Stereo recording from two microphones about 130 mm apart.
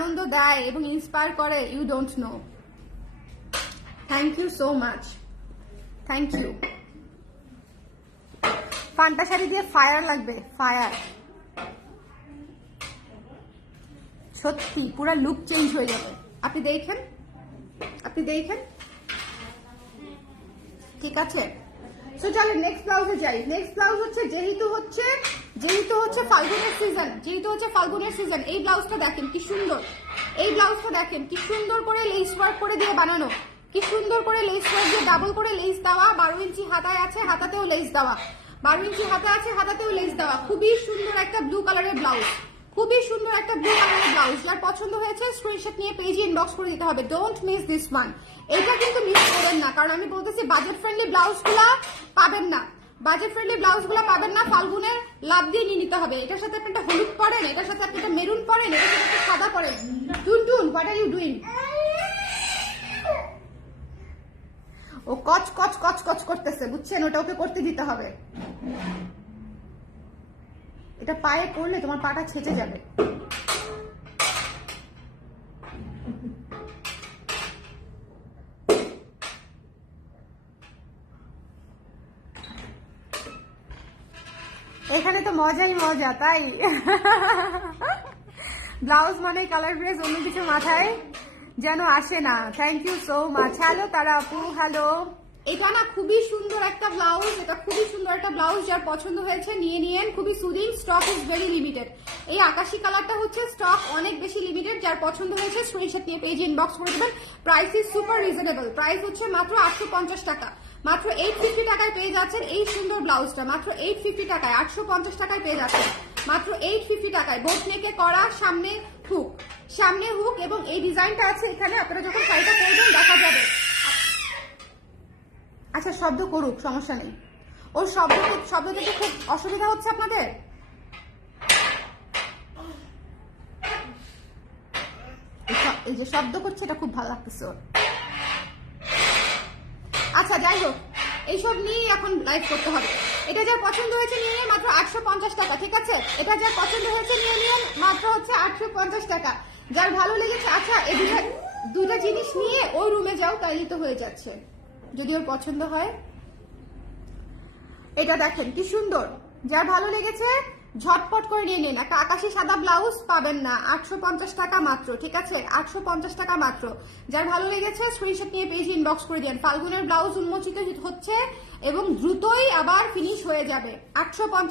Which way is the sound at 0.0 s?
25° left (ahead or behind).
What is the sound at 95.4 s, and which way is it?
A woman's voice, 30° left (ahead or behind).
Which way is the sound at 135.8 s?
25° left (ahead or behind).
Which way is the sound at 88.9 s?
15° left (ahead or behind).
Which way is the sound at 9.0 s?
20° left (ahead or behind).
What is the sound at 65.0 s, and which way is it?
A woman's voice, 25° left (ahead or behind).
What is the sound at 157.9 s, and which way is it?
A woman's voice, 25° left (ahead or behind).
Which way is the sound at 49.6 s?
30° left (ahead or behind).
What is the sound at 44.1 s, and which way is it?
A woman's voice, 30° left (ahead or behind).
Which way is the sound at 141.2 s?
35° left (ahead or behind).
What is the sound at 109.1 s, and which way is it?
A woman's voice, 35° left (ahead or behind).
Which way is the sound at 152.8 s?
40° left (ahead or behind).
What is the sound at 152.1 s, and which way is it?
Speech, 35° left (ahead or behind).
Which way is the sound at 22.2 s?
25° left (ahead or behind).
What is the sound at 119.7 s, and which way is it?
A woman's voice, 35° left (ahead or behind).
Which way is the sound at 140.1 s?
30° left (ahead or behind).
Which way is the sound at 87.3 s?
15° left (ahead or behind).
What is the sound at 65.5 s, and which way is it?
Speech, 25° left (ahead or behind).